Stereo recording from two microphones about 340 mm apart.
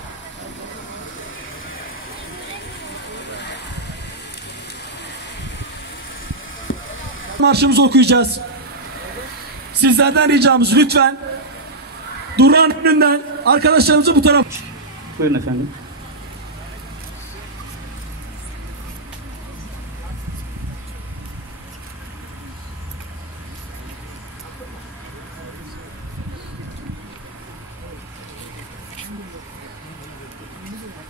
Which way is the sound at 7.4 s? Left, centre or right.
Right.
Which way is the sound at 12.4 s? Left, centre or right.
Right.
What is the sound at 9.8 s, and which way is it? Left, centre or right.
A man's voice, right.